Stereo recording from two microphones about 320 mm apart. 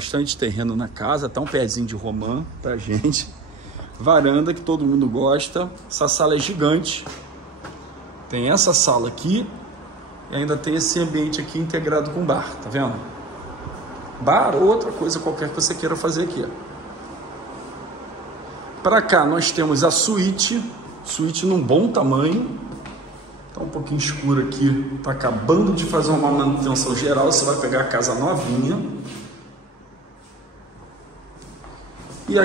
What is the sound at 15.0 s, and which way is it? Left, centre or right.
A man's voice, centre.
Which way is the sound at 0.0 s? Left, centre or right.
Centre.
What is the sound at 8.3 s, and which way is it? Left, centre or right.
A man's voice, right.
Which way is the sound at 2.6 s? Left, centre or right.
Right.